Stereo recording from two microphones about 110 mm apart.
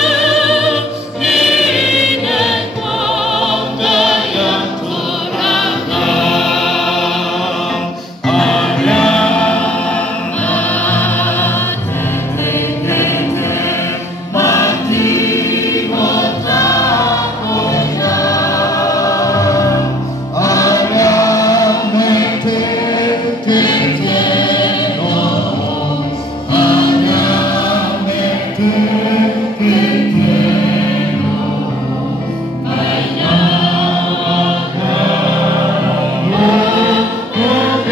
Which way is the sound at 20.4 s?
30° left (ahead or behind).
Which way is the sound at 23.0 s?
40° left (ahead or behind).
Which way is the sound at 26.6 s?
45° left (ahead or behind).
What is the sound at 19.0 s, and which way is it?
Music, 30° left (ahead or behind).